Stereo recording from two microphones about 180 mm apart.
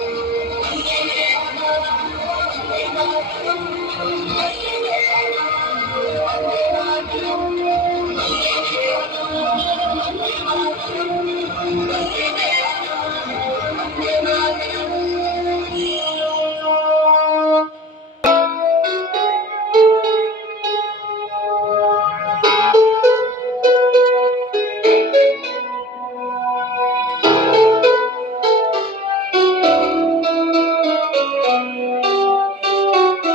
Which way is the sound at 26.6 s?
20° right (ahead or behind).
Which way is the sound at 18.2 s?
50° right (ahead or behind).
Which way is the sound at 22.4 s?
25° right (ahead or behind).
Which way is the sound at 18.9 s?
25° right (ahead or behind).